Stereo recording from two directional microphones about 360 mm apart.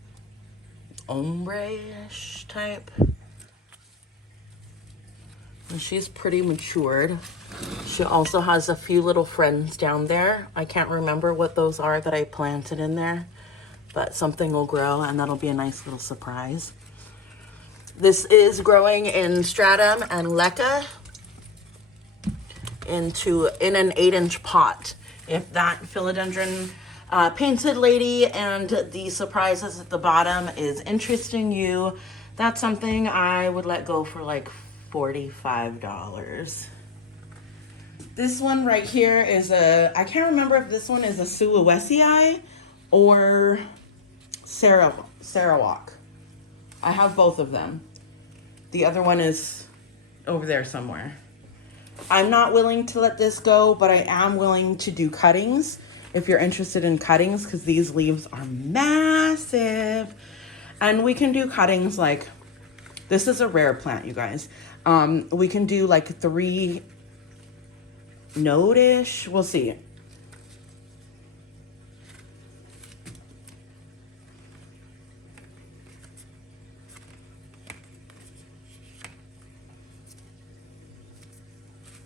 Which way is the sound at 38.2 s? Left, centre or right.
Centre.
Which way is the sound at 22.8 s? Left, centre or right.
Centre.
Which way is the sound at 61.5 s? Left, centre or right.
Centre.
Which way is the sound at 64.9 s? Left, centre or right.
Left.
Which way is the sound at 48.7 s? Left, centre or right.
Centre.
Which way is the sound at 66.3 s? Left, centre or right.
Centre.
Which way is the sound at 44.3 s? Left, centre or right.
Centre.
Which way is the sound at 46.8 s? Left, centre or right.
Centre.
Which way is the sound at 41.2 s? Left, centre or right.
Centre.